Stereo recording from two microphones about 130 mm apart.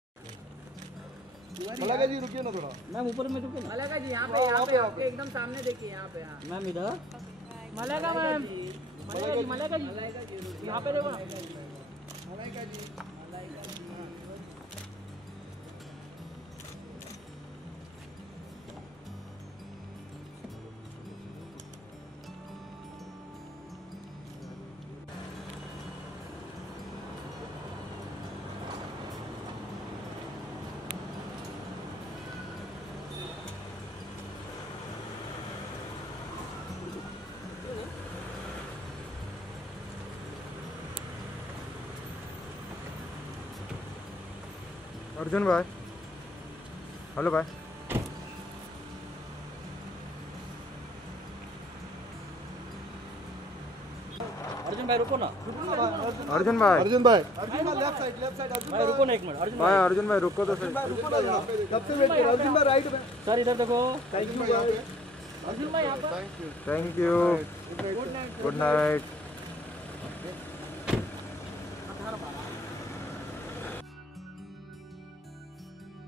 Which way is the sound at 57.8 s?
45° right (ahead or behind).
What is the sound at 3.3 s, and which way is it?
A woman's voice, 30° right (ahead or behind).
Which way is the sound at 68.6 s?
15° left (ahead or behind).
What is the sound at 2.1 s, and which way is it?
Speech, 55° right (ahead or behind).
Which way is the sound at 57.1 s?
35° right (ahead or behind).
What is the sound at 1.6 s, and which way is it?
Speech, 35° right (ahead or behind).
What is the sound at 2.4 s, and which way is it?
Speech, 65° right (ahead or behind).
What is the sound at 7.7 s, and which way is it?
A woman's voice, 20° right (ahead or behind).